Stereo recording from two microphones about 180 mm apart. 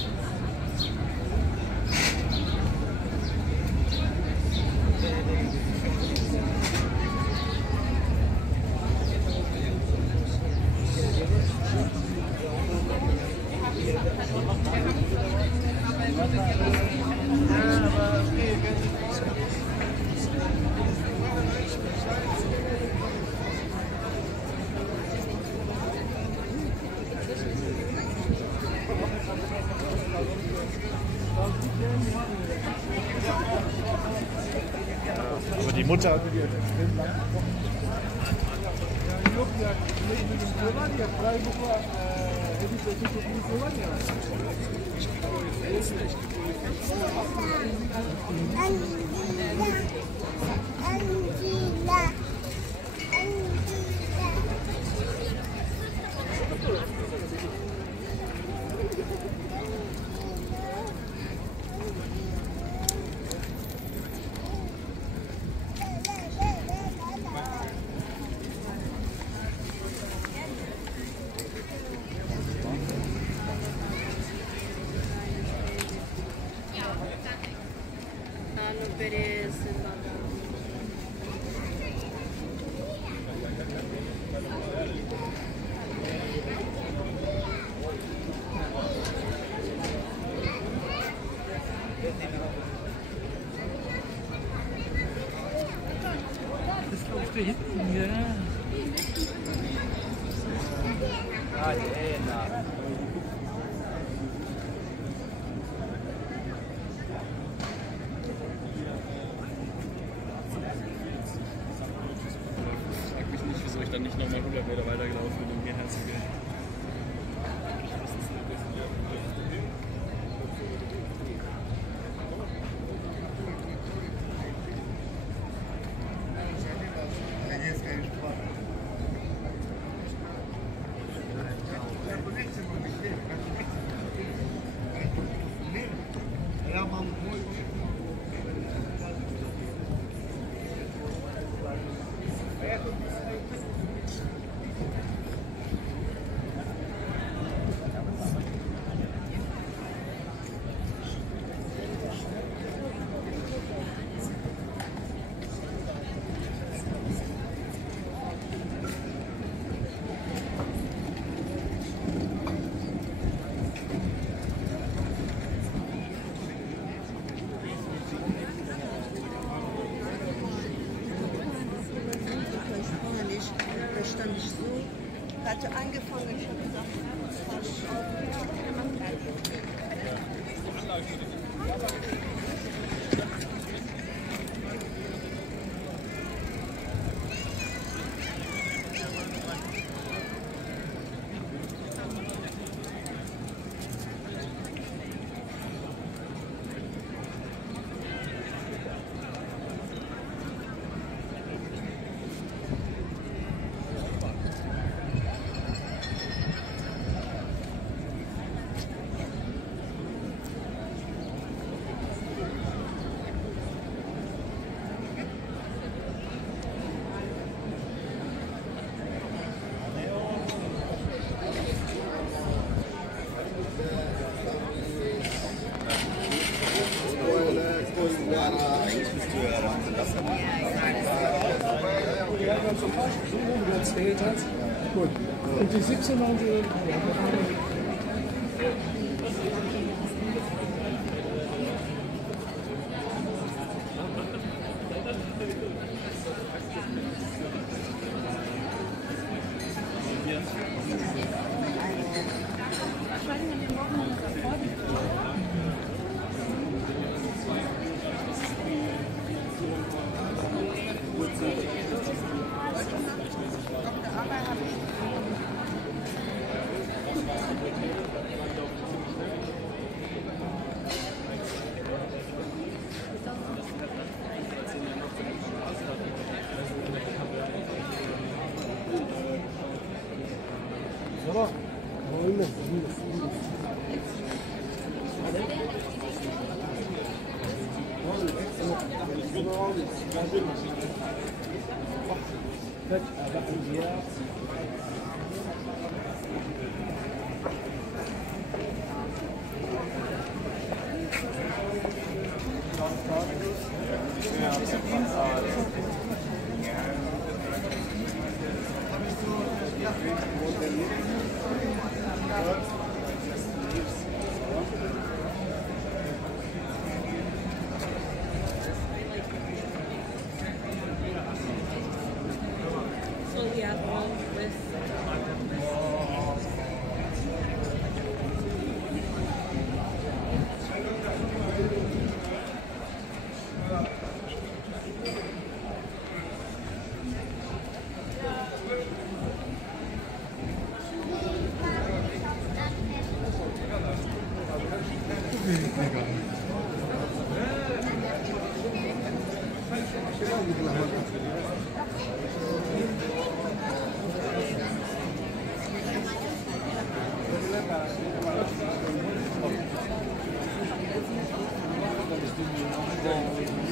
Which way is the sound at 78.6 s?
75° right (ahead or behind).